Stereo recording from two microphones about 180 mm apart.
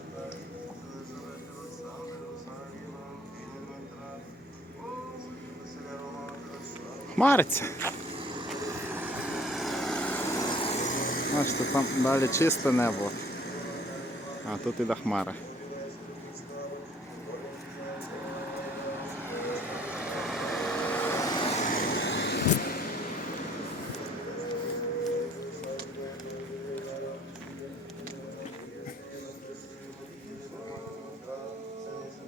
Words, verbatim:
Хмариться. Бачите, там далі чисте небо, а тут іде хмара.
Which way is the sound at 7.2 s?
10° left (ahead or behind).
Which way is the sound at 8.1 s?
25° right (ahead or behind).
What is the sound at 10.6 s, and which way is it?
Vehicle, 35° left (ahead or behind).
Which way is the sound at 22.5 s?
55° left (ahead or behind).